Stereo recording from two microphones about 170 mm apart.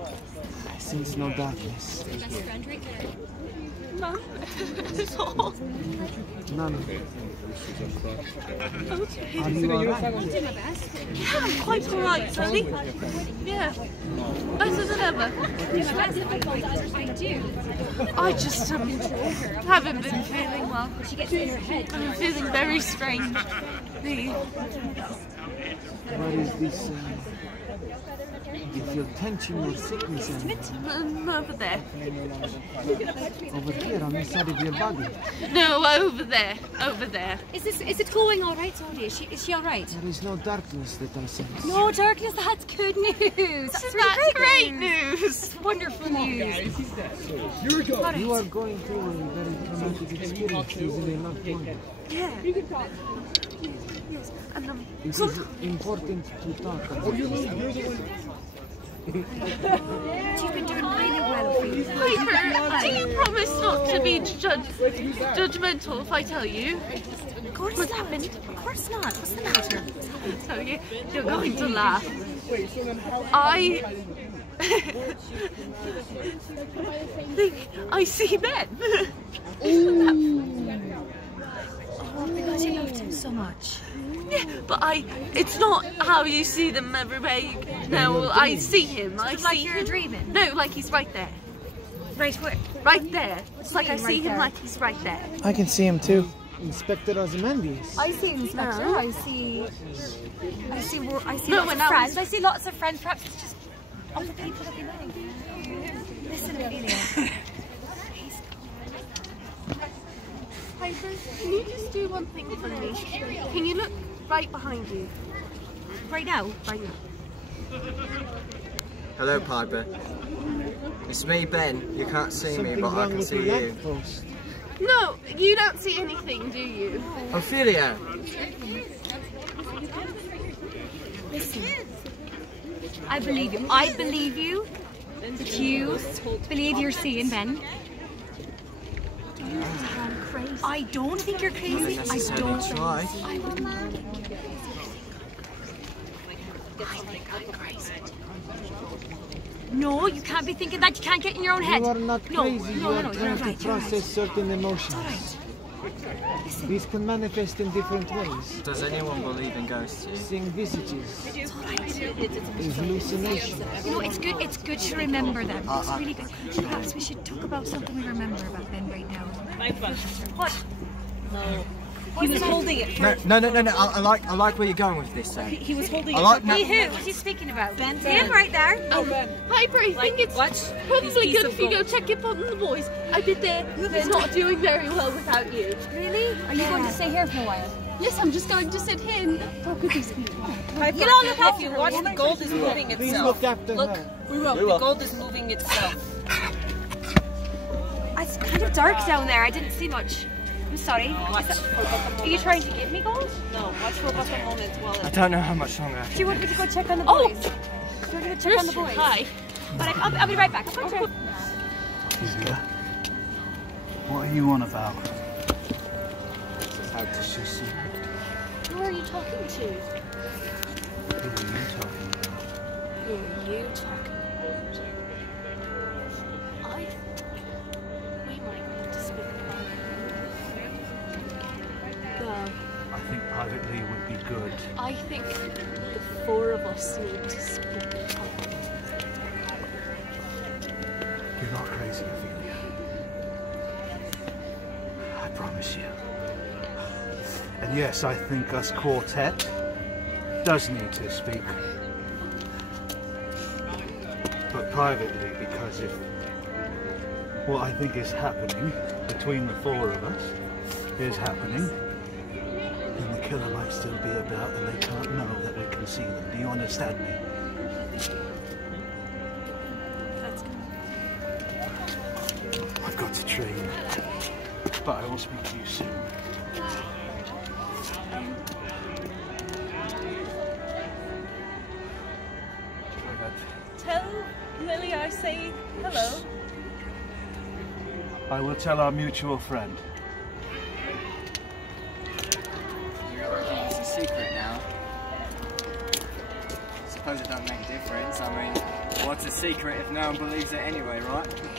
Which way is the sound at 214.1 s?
20° left (ahead or behind).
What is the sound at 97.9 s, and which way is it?
A woman's voice, 20° left (ahead or behind).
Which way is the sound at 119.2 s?
20° left (ahead or behind).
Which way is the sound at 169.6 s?
45° left (ahead or behind).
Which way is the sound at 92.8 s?
10° right (ahead or behind).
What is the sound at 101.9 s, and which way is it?
Speech, 15° left (ahead or behind).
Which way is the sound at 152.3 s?
Centre (ahead or behind).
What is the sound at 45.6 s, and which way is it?
Speech, 5° left (ahead or behind).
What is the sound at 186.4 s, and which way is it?
Speech, 30° right (ahead or behind).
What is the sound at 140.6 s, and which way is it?
A woman's voice, centre (ahead or behind).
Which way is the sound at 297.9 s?
15° left (ahead or behind).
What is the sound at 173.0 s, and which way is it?
A man's voice, 25° left (ahead or behind).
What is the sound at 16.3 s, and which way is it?
Speech, 35° left (ahead or behind).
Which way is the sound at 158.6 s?
25° left (ahead or behind).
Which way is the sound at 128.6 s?
20° left (ahead or behind).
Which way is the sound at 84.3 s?
10° right (ahead or behind).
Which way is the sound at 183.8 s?
35° right (ahead or behind).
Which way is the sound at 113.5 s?
15° right (ahead or behind).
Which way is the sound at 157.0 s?
40° right (ahead or behind).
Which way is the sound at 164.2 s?
Centre (ahead or behind).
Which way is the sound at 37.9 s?
55° left (ahead or behind).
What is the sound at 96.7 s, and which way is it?
Speech, 40° right (ahead or behind).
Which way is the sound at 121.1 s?
20° left (ahead or behind).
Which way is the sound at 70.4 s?
5° right (ahead or behind).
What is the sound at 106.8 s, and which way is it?
Speech, 40° left (ahead or behind).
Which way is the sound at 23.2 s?
15° right (ahead or behind).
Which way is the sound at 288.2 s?
10° left (ahead or behind).